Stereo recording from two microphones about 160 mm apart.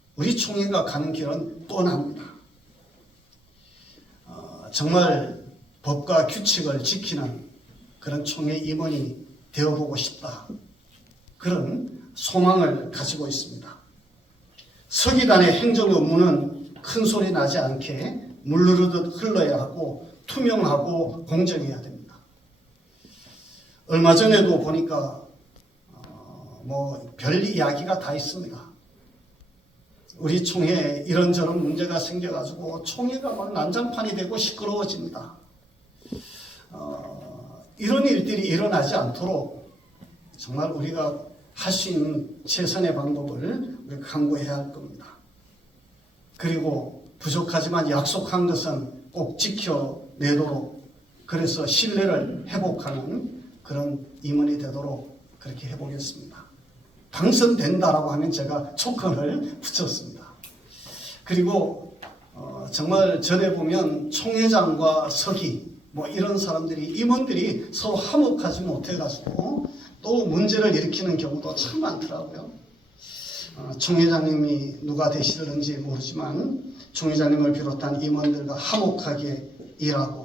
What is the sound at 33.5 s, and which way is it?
A man's voice, 5° right (ahead or behind).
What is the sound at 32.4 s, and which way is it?
Speech, 35° left (ahead or behind).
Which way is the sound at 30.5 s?
5° right (ahead or behind).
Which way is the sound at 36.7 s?
5° left (ahead or behind).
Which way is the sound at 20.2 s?
Centre (ahead or behind).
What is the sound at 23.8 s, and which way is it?
A man's voice, 5° right (ahead or behind).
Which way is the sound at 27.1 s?
5° right (ahead or behind).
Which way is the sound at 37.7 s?
5° right (ahead or behind).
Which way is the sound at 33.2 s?
10° left (ahead or behind).